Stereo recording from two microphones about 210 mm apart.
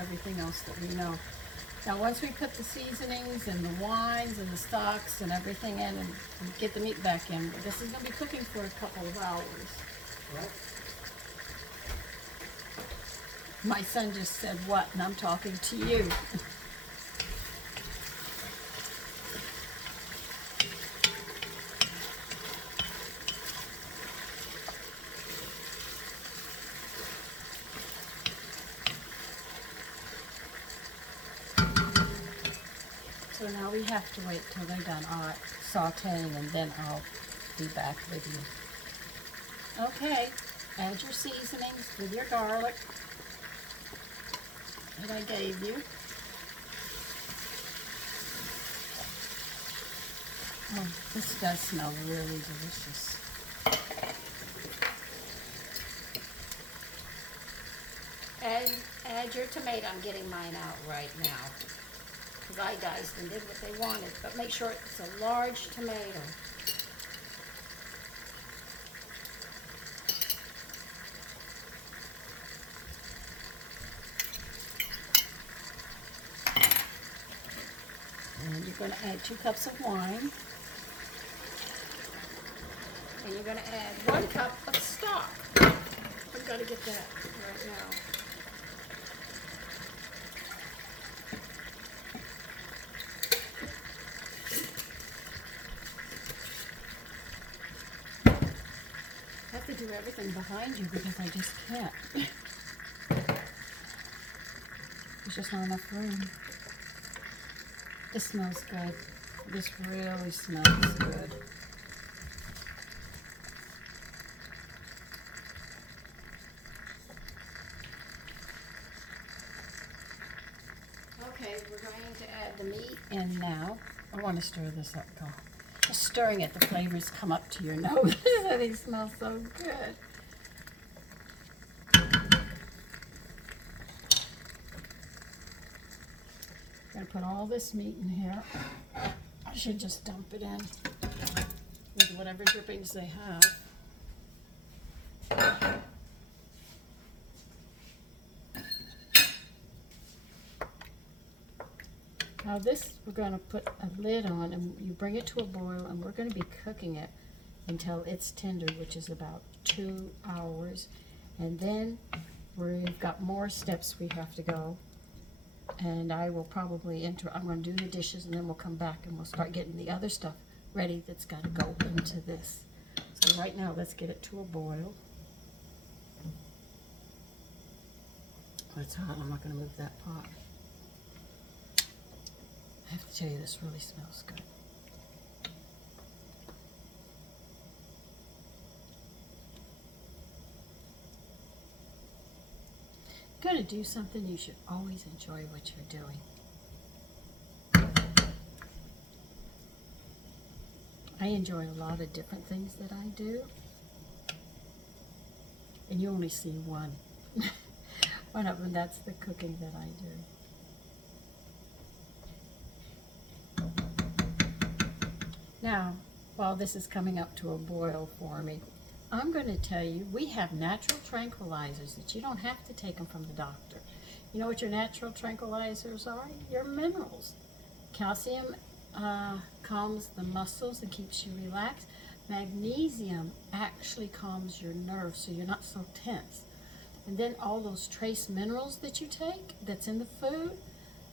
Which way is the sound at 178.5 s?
20° right (ahead or behind).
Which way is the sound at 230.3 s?
25° right (ahead or behind).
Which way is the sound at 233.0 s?
25° right (ahead or behind).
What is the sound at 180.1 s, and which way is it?
Speech, 10° right (ahead or behind).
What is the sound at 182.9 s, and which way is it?
Speech, 20° right (ahead or behind).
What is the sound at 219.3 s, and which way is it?
A woman's voice, 25° right (ahead or behind).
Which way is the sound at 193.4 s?
25° right (ahead or behind).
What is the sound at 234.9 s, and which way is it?
A woman's voice, 25° right (ahead or behind).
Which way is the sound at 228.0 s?
25° right (ahead or behind).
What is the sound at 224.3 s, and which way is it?
A woman's voice, 25° right (ahead or behind).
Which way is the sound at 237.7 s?
25° right (ahead or behind).